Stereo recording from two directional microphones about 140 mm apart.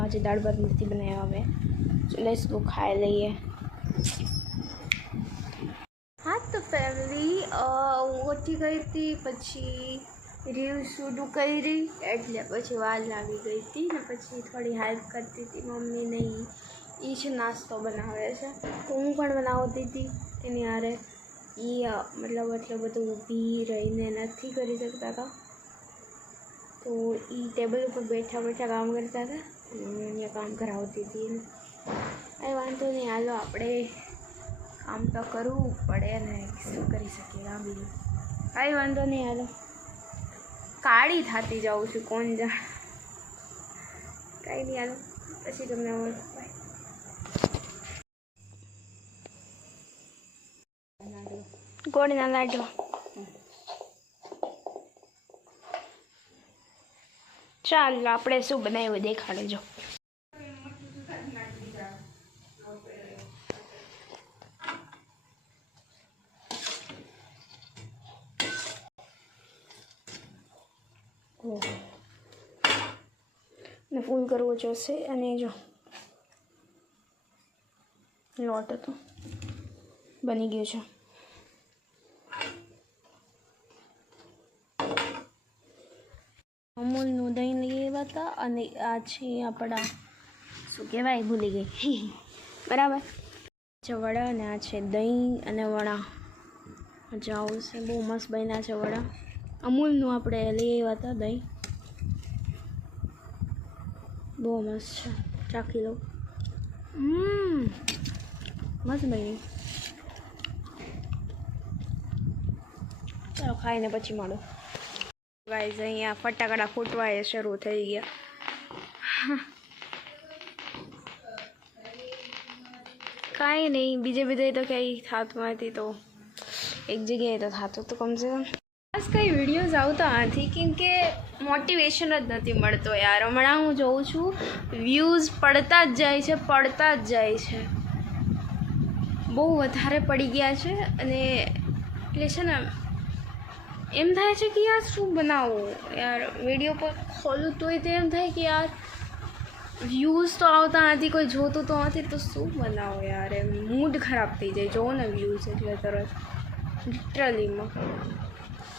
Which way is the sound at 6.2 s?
15° right (ahead or behind).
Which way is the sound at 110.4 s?
5° left (ahead or behind).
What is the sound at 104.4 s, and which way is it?
Speech, centre (ahead or behind).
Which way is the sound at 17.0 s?
35° right (ahead or behind).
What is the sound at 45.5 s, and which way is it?
Cricket, 15° right (ahead or behind).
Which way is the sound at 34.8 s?
15° right (ahead or behind).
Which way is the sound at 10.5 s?
15° right (ahead or behind).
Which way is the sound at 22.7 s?
25° right (ahead or behind).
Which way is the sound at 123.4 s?
5° left (ahead or behind).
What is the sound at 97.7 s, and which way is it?
Speech, 10° left (ahead or behind).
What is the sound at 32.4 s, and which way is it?
Speech, 20° right (ahead or behind).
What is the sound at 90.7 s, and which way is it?
Speech, 10° left (ahead or behind).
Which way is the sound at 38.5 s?
15° right (ahead or behind).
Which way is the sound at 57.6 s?
5° left (ahead or behind).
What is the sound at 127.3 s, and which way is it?
A woman's voice, 5° left (ahead or behind).